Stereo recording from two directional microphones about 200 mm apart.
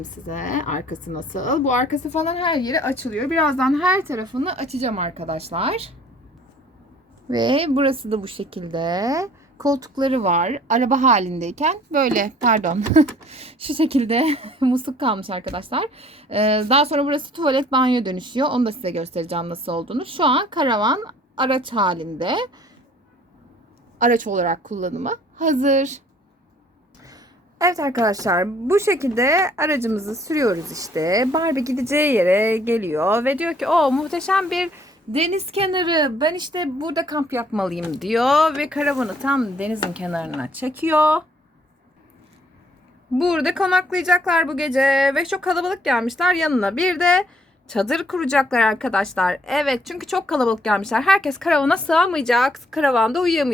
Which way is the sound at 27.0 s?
15° right (ahead or behind).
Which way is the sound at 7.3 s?
20° right (ahead or behind).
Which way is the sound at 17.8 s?
20° right (ahead or behind).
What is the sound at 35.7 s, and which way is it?
Speech, 20° right (ahead or behind).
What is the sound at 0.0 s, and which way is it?
A woman's voice, 40° left (ahead or behind).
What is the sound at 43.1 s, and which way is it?
Speech, 5° right (ahead or behind).